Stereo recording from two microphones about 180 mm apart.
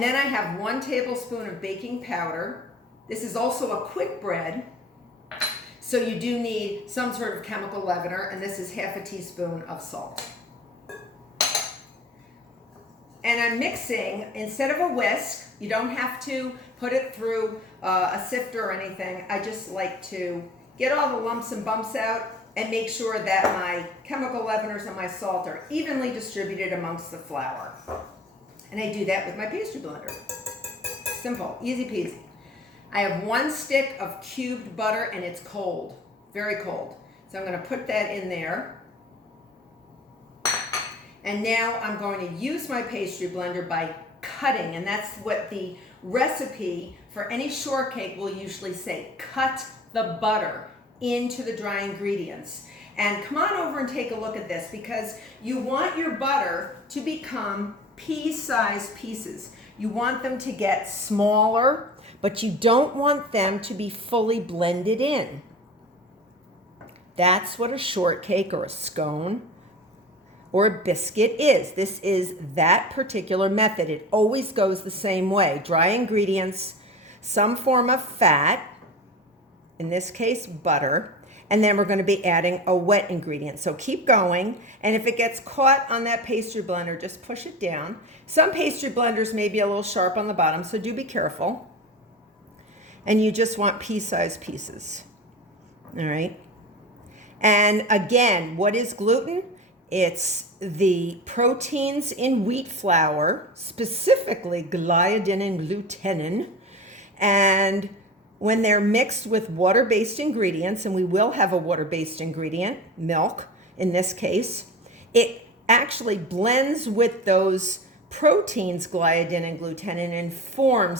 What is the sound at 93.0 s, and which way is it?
A woman's voice, 40° right (ahead or behind).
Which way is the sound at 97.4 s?
40° right (ahead or behind).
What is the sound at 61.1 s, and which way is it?
Speech, 20° right (ahead or behind).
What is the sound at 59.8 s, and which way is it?
A woman's voice, centre (ahead or behind).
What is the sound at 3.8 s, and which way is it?
A woman's voice, centre (ahead or behind).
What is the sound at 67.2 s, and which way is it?
Speech, 35° right (ahead or behind).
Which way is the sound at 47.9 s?
Centre (ahead or behind).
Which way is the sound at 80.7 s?
40° right (ahead or behind).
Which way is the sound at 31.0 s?
Centre (ahead or behind).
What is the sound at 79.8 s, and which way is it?
Speech, 40° right (ahead or behind).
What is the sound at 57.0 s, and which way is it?
A woman's voice, centre (ahead or behind).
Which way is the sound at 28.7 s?
5° right (ahead or behind).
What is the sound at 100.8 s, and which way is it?
Speech, 40° right (ahead or behind).